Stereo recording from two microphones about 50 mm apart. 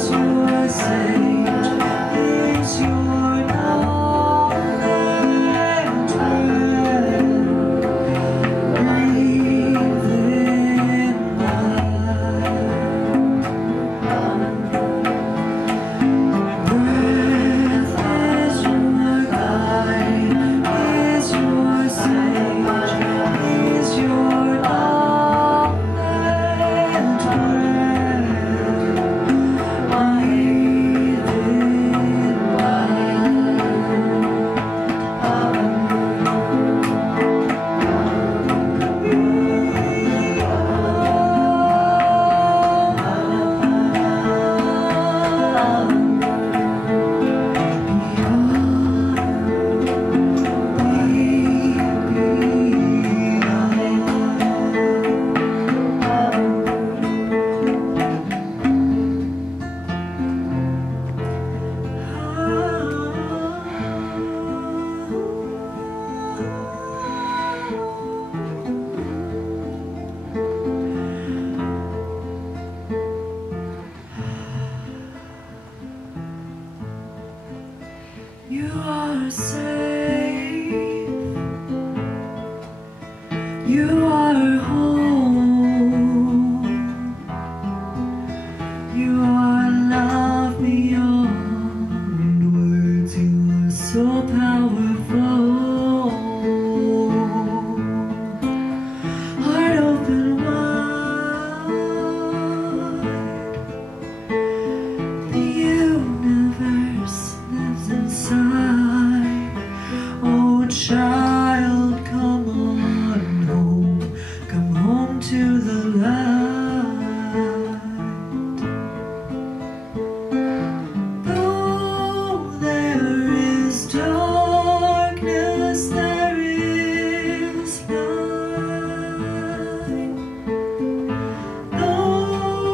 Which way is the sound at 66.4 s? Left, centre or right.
Centre.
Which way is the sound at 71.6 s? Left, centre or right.
Centre.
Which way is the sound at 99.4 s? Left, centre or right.
Centre.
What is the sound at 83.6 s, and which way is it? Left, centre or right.
Music, right.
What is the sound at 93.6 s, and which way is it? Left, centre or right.
Music, right.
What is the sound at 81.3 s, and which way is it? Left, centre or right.
Music, centre.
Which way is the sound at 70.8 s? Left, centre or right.
Right.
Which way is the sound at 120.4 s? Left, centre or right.
Centre.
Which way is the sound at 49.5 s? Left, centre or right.
Centre.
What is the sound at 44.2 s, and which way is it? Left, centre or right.
Music, centre.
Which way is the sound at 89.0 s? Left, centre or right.
Right.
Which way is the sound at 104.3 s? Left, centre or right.
Centre.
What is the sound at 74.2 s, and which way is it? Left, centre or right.
Music, right.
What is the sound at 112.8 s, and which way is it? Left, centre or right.
Music, centre.